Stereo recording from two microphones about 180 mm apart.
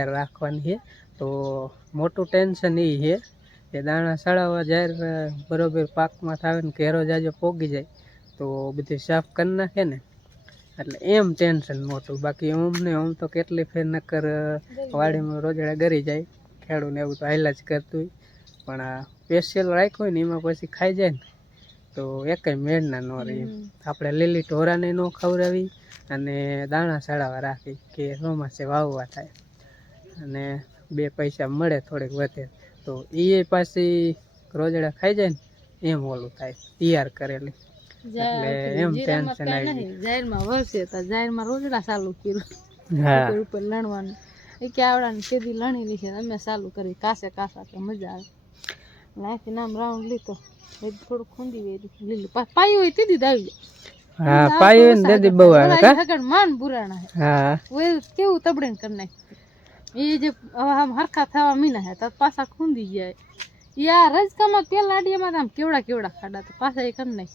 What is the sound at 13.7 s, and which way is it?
Speech, 5° left (ahead or behind).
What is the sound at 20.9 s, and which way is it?
Speech, 20° left (ahead or behind).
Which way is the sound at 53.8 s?
5° right (ahead or behind).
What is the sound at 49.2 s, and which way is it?
A woman's voice, 20° left (ahead or behind).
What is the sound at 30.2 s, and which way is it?
Speech, 5° left (ahead or behind).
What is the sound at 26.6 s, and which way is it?
Speech, centre (ahead or behind).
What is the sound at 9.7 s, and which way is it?
Speech, 20° left (ahead or behind).